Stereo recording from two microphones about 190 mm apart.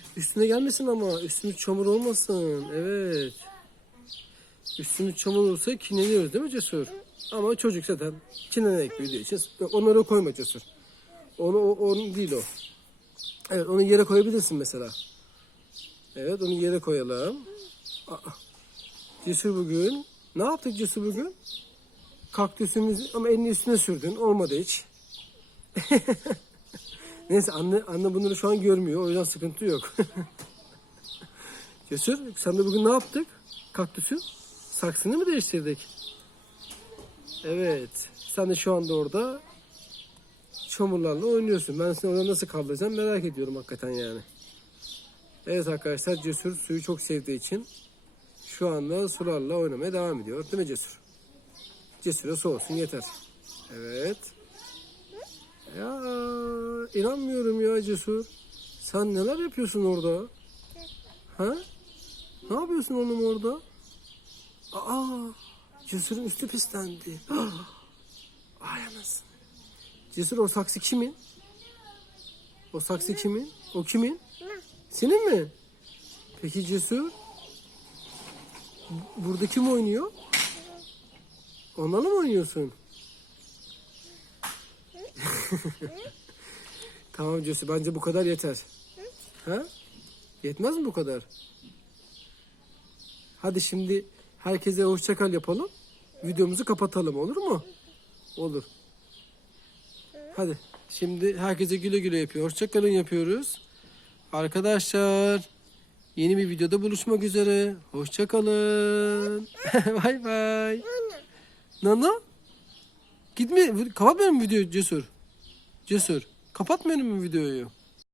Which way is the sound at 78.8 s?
15° right (ahead or behind).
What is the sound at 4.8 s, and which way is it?
Speech, 10° right (ahead or behind).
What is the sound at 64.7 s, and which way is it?
Speech, 15° right (ahead or behind).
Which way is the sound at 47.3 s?
10° right (ahead or behind).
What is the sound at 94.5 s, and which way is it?
Speech, 15° right (ahead or behind).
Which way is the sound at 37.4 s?
10° right (ahead or behind).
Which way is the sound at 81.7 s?
15° right (ahead or behind).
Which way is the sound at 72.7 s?
15° right (ahead or behind).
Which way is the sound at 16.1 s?
15° right (ahead or behind).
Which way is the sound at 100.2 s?
10° right (ahead or behind).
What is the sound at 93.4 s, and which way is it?
Speech, 15° right (ahead or behind).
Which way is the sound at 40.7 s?
15° right (ahead or behind).